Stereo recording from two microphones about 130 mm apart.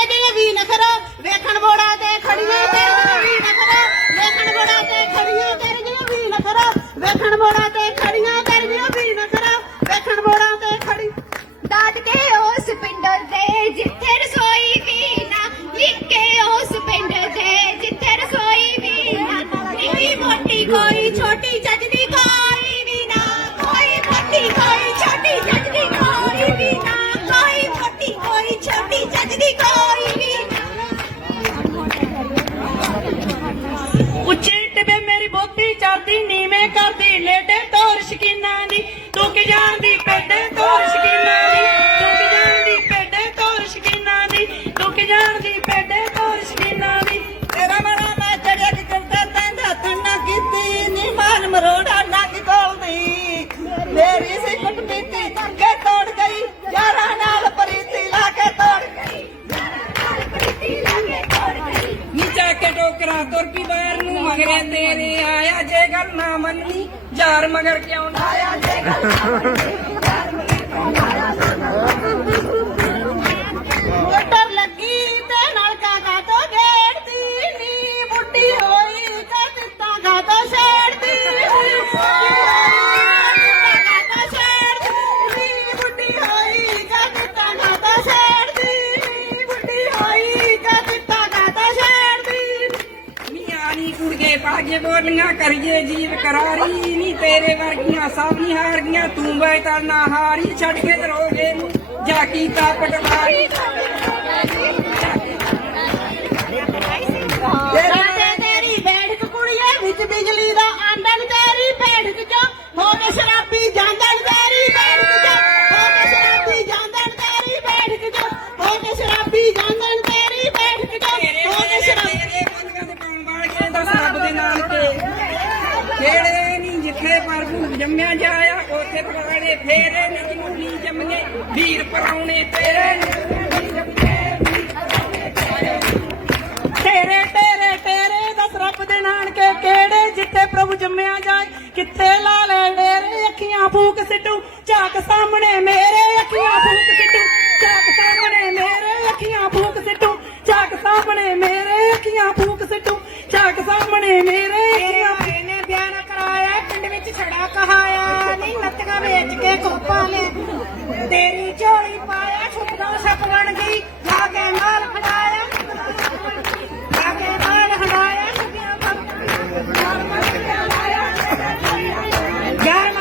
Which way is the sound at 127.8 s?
10° right (ahead or behind).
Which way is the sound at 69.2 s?
15° right (ahead or behind).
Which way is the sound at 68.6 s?
Centre (ahead or behind).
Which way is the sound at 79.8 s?
15° right (ahead or behind).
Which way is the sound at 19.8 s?
5° left (ahead or behind).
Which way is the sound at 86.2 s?
25° right (ahead or behind).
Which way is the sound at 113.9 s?
25° right (ahead or behind).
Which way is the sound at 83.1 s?
15° right (ahead or behind).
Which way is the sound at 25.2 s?
10° left (ahead or behind).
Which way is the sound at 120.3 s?
Centre (ahead or behind).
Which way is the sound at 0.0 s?
Centre (ahead or behind).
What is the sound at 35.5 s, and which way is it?
Music, 10° left (ahead or behind).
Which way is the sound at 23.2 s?
Centre (ahead or behind).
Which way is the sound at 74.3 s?
10° right (ahead or behind).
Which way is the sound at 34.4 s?
10° left (ahead or behind).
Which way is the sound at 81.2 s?
15° right (ahead or behind).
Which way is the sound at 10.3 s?
25° right (ahead or behind).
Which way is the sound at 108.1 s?
15° right (ahead or behind).